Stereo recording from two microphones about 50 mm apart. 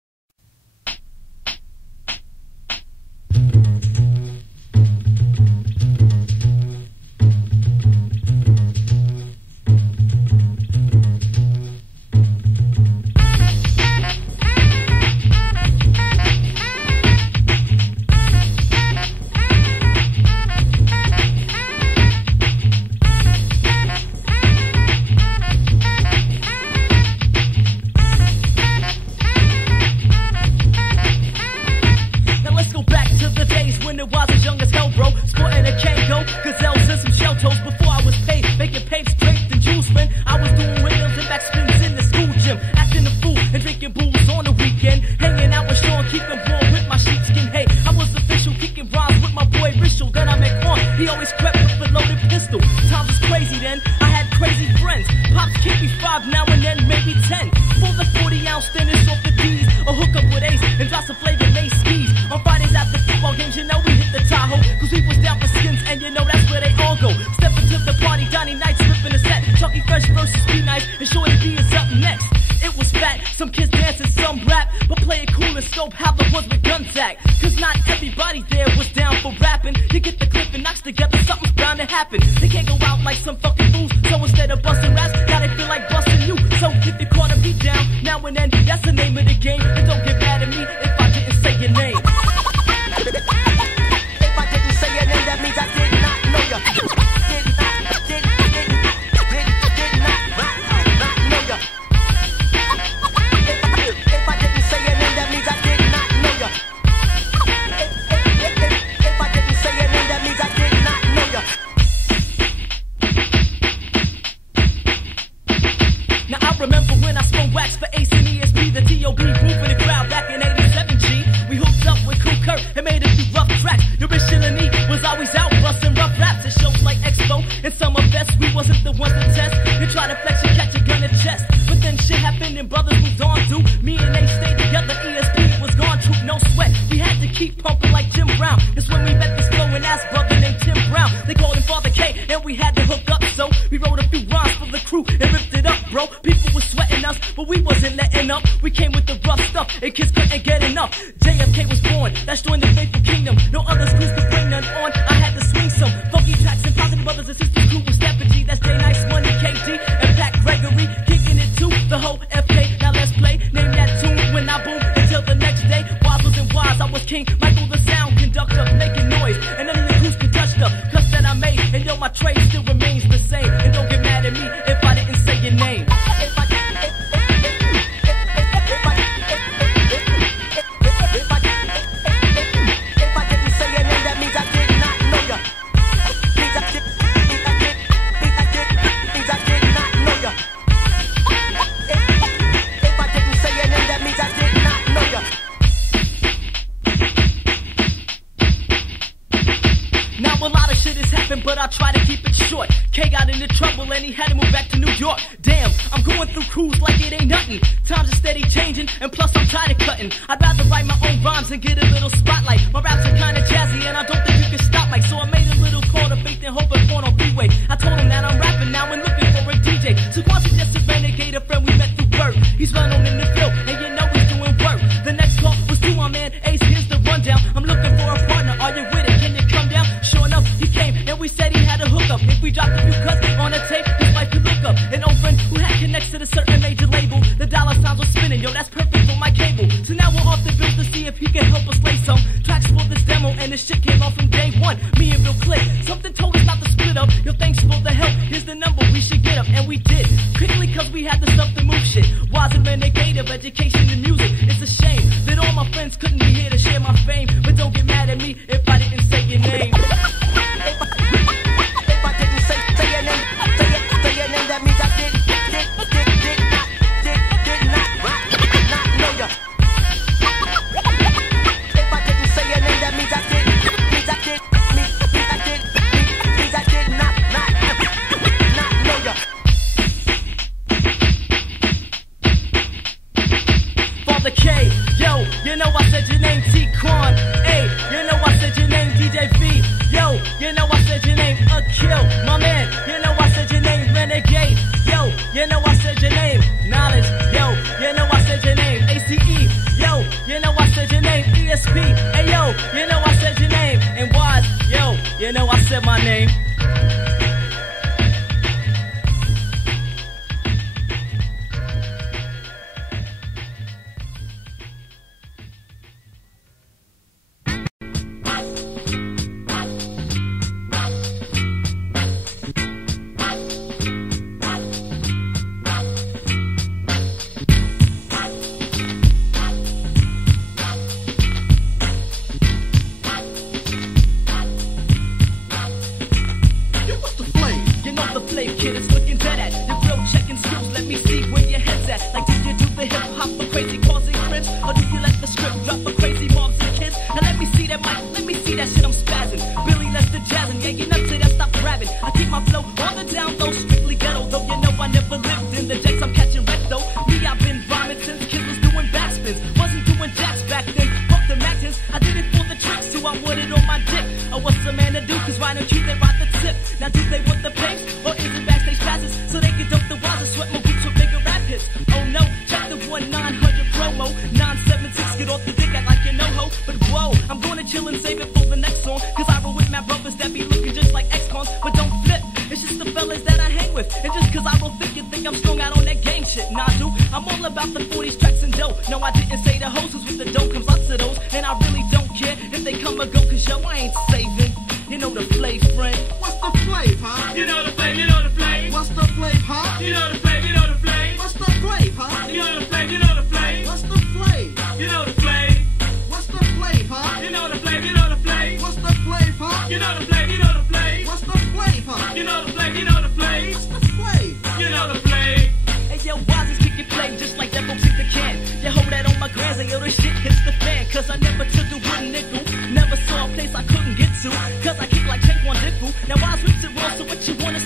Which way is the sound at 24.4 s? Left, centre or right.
Left.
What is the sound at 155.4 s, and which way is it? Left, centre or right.
Music, left.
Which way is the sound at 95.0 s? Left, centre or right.
Left.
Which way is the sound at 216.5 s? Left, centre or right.
Left.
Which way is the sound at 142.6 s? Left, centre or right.
Left.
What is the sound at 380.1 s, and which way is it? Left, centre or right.
Music, left.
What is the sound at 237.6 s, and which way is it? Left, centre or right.
Music, left.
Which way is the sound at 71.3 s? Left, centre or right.
Left.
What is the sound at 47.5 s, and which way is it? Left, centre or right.
Music, left.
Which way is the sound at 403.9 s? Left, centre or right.
Left.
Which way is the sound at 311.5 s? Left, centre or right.
Left.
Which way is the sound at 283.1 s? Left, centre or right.
Left.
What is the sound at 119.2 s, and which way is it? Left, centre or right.
Music, left.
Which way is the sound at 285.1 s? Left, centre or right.
Left.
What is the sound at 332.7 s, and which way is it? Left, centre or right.
Music, left.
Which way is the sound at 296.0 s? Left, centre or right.
Left.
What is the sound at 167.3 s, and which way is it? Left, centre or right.
Music, left.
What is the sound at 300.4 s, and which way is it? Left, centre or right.
Music, left.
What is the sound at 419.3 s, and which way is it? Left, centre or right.
Music, left.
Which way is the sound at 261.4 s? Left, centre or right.
Left.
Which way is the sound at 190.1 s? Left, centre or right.
Left.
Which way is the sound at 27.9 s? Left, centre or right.
Left.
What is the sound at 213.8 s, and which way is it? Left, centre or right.
Music, left.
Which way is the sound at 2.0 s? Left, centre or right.
Left.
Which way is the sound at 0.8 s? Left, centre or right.
Left.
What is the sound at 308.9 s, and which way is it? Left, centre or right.
Music, left.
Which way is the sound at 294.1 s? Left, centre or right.
Left.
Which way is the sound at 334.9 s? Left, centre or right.
Left.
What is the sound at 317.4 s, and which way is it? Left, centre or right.
Music, left.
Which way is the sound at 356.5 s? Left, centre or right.
Left.